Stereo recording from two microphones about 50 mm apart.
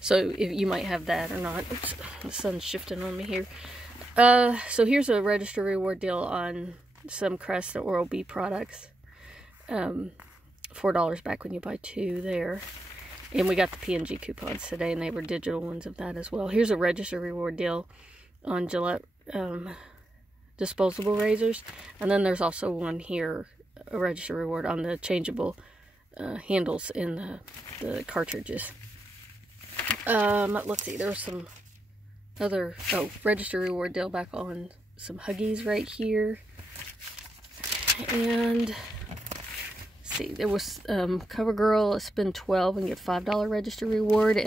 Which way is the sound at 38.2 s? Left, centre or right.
Centre.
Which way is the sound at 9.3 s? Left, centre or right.
Centre.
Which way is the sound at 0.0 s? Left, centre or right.
Centre.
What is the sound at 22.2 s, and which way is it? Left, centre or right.
Speech, right.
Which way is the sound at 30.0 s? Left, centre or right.
Right.